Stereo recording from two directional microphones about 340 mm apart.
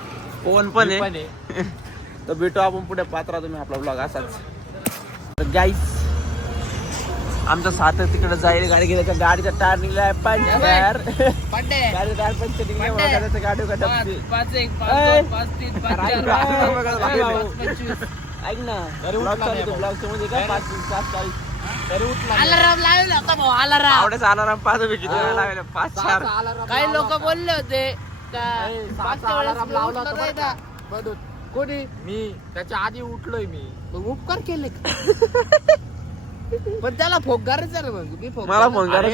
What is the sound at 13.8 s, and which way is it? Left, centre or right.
Speech, left.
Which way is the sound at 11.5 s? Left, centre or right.
Left.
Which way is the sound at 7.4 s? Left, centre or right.
Centre.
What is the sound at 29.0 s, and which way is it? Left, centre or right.
Speech, centre.